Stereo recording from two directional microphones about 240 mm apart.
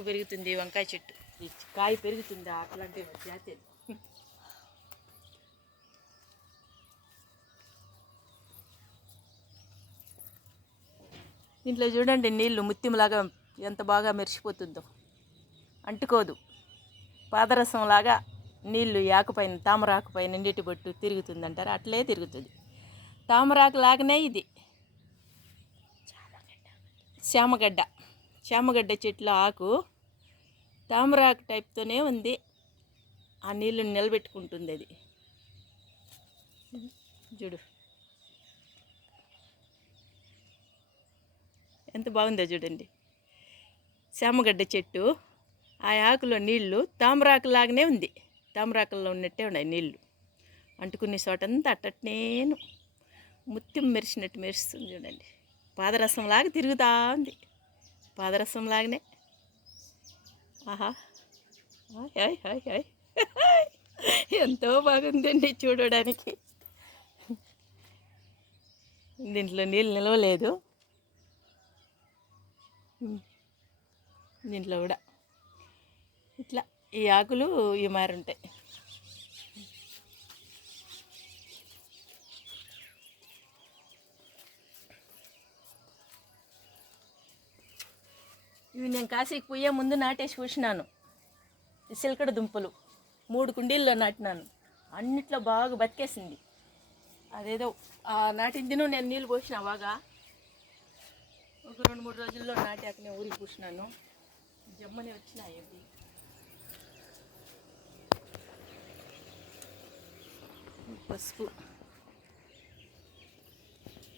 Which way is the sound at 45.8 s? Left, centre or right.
Left.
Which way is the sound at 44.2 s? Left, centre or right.
Left.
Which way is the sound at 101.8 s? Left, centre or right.
Centre.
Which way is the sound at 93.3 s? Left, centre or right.
Left.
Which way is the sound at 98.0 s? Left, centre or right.
Centre.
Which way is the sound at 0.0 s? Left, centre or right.
Right.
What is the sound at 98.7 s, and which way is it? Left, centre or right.
Speech, centre.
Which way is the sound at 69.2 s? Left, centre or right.
Left.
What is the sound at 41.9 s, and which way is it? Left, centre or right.
Speech, left.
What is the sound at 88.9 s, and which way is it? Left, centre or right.
Speech, centre.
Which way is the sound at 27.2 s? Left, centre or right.
Left.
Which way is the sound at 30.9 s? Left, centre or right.
Left.